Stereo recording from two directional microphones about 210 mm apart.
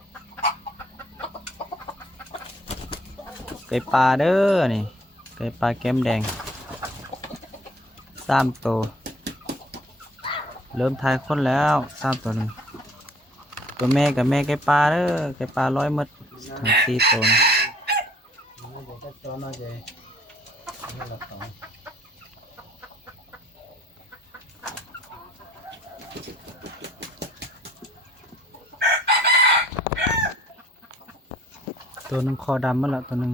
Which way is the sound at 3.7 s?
Centre (ahead or behind).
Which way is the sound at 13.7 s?
Centre (ahead or behind).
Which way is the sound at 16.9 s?
50° right (ahead or behind).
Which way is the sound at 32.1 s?
Centre (ahead or behind).